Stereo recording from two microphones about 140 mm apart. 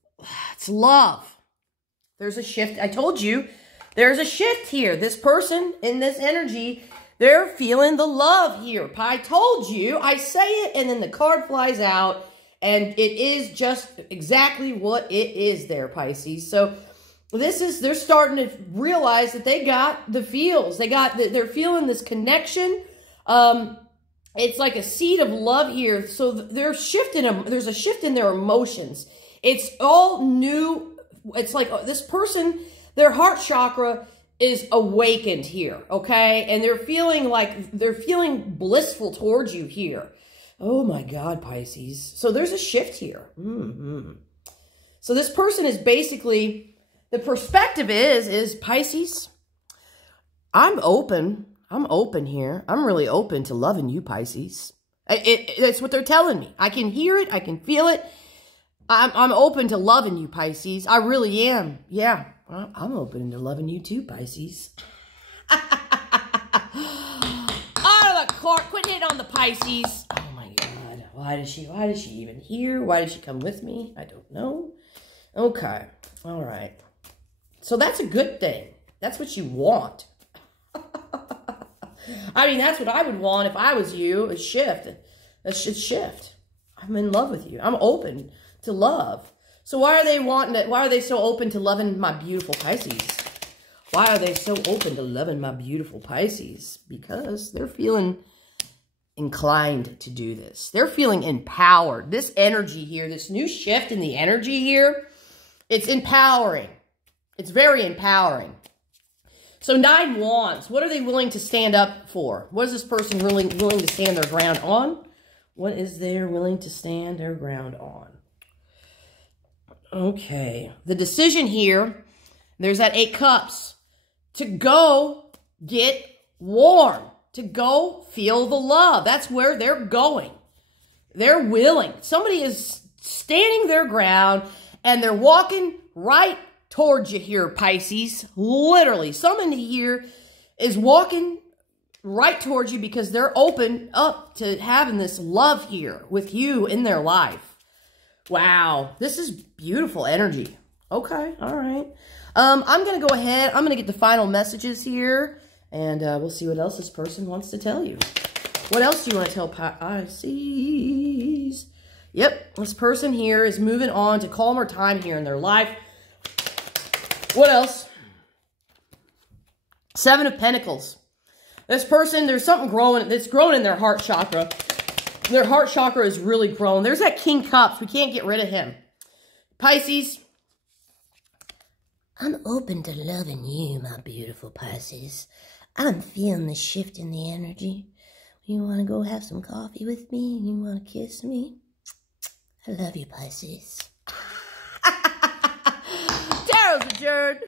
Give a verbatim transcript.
it's love. There's a shift. I told you, there's a shift here. This person in this energy, they're feeling the love here. I told you, I say it, and then the card flies out, and it is just exactly what it is there, Pisces. So this is, they're starting to realize that they got the feels. They got, the, they're feeling this connection. Um, it's like a seed of love here. So they're shifting them. There's a shift in their emotions. It's all new. It's like this person, their heart chakra is awakened here, okay? And they're feeling like, they're feeling blissful towards you here. Oh my God, Pisces. So there's a shift here. Mm-hmm. So this person is basically, the perspective is, is Pisces, I'm open. I'm open here. I'm really open to loving you, Pisces. It, it, that's what they're telling me. I can hear it. I can feel it. I'm, I'm open to loving you, Pisces. I really am. Yeah, I'm open to loving you too, Pisces. Oh, the card. Quit hitting on the Pisces. Oh, my God. Why does she, why does she even hear? Why did she come with me? I don't know. Okay. All right. So that's a good thing. That's what you want. I mean, that's what I would want if I was you, a shift. A shift. I'm in love with you. I'm open to love. So why are they wanting it? Why are they so open to loving my beautiful Pisces? Why are they so open to loving my beautiful Pisces? Because they're feeling inclined to do this. They're feeling empowered. This energy here, this new shift in the energy here, it's empowering. It's very empowering. So nine wands, what are they willing to stand up for? What is this person really willing to stand their ground on? What is they willing to stand their ground on? Okay. The decision here, there's that eight cups. To go get warm. To go feel the love. That's where they're going. They're willing. Somebody is standing their ground and they're walking right towards you here, Pisces. Literally, someone here is walking right towards you because they're open up to having this love here with you in their life. Wow, this is beautiful energy. Okay, all right. Um, I'm going to go ahead. I'm going to get the final messages here, and uh, we'll see what else this person wants to tell you. What else do you want to tell Pisces? Yep, this person here is moving on to calmer time here in their life. What else? Seven of Pentacles. This person, there's something growing, that's growing in their heart chakra. Their heart chakra is really grown. There's that King Cups. We can't get rid of him. Pisces. I'm open to loving you, my beautiful Pisces. I'm feeling the shift in the energy. You want to go have some coffee with me? You want to kiss me? I love you, Pisces. Tarot's adjourned.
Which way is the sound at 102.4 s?
15° left (ahead or behind).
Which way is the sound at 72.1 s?
35° left (ahead or behind).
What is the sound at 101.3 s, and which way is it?
Speech, 15° left (ahead or behind).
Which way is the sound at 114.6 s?
35° left (ahead or behind).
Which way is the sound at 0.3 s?
75° left (ahead or behind).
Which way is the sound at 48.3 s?
30° left (ahead or behind).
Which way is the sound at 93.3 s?
50° left (ahead or behind).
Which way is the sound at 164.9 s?
40° left (ahead or behind).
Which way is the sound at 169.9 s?
20° left (ahead or behind).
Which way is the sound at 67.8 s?
30° left (ahead or behind).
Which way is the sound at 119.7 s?
45° left (ahead or behind).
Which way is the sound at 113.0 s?
65° left (ahead or behind).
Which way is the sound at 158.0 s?
50° left (ahead or behind).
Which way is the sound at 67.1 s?
15° left (ahead or behind).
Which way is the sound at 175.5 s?
30° left (ahead or behind).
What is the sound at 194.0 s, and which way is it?
Laughter, 25° left (ahead or behind).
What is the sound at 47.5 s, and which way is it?
A woman's voice, centre (ahead or behind).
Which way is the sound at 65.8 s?
35° left (ahead or behind).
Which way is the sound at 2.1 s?
15° left (ahead or behind).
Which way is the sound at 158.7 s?
25° left (ahead or behind).